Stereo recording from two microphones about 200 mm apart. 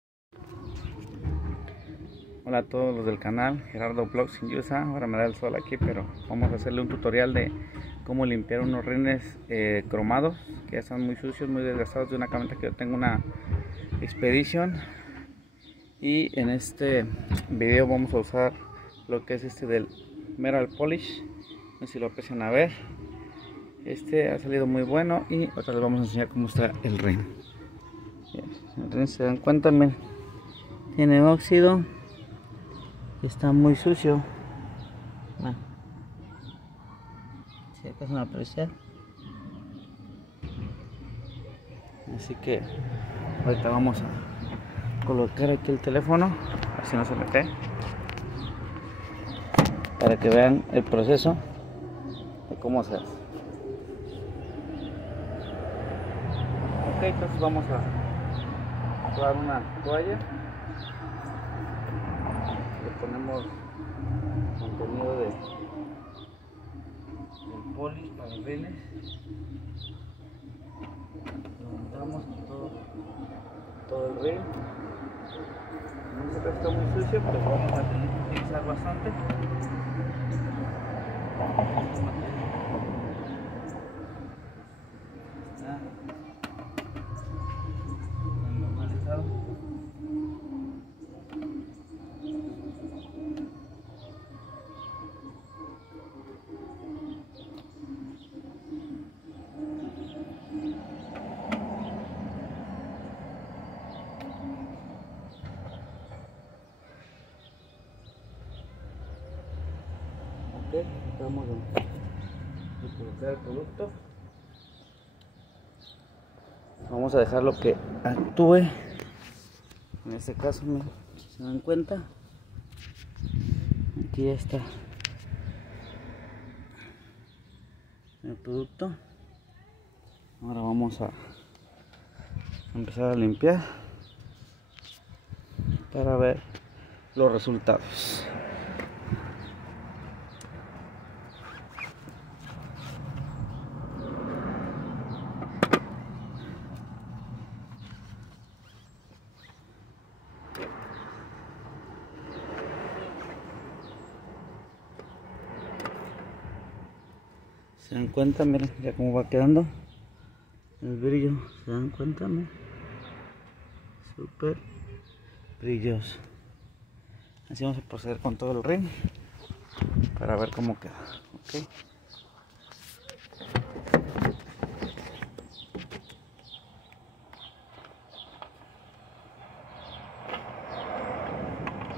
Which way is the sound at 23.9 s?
5° left (ahead or behind).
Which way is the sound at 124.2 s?
Centre (ahead or behind).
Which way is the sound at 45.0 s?
20° left (ahead or behind).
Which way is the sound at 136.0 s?
10° left (ahead or behind).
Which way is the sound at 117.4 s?
5° left (ahead or behind).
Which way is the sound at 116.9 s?
25° left (ahead or behind).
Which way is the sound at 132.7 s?
Centre (ahead or behind).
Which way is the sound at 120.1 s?
20° left (ahead or behind).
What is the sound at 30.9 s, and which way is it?
Speech, 15° left (ahead or behind).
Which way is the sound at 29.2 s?
15° left (ahead or behind).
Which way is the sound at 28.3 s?
20° left (ahead or behind).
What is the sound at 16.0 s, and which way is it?
Speech, 15° left (ahead or behind).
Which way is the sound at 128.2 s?
15° left (ahead or behind).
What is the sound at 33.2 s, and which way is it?
Speech, 20° left (ahead or behind).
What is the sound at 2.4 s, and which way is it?
Speech, 10° left (ahead or behind).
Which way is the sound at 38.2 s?
20° left (ahead or behind).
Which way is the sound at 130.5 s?
20° left (ahead or behind).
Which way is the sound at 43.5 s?
25° left (ahead or behind).